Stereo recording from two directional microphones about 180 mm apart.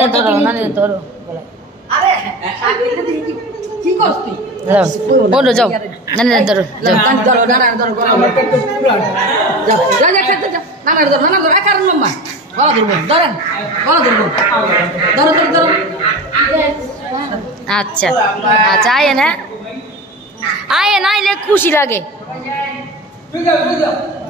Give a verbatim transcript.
ধরো মানে ধরো আরে সাবিলে দেখি কি করছ তুই ওড়ো যাও না না ধরো যাও ধরো না না ধরো আমার তো পুরা যা যা যা খেতে যা না না ধরো না ধরো একার লম্বা বলা ধরো ধরেন বলা ধরো ধরো ধরো ধরো আচ্ছা আচ্ছা আয় না আয় না আইলে খুশি লাগে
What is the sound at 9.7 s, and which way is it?
A woman's voice, 45° right (ahead or behind).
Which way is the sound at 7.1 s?
45° right (ahead or behind).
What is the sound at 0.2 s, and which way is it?
A woman's voice, 10° right (ahead or behind).